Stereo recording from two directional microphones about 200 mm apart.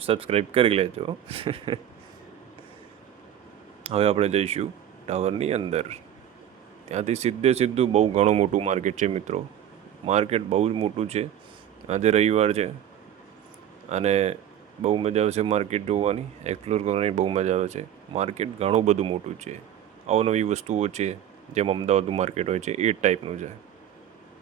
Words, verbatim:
Subscribe કરી લેજો. હવે આપણે જઈશું ટાવરની અંદર. ત્યાંથી સીધે સીધું બહુ ઘણું મોટું માર્કેટ છે મિત્રો. માર્કેટ બહુ જ મોટું છે. આજે રવિવાર છે અને બહુ મજા આવે છે માર્કેટ જોવાની, એક્સપ્લોર કરવાની બહુ મજા આવે છે. માર્કેટ ઘણું બધું મોટું છે. અવનવી વસ્તુઓ છે જેમ અમદાવાદનું માર્કેટ હોય છે એ ટાઈપનું છે.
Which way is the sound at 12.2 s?
30° right (ahead or behind).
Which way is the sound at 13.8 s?
35° right (ahead or behind).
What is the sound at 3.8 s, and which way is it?
Speech, 30° right (ahead or behind).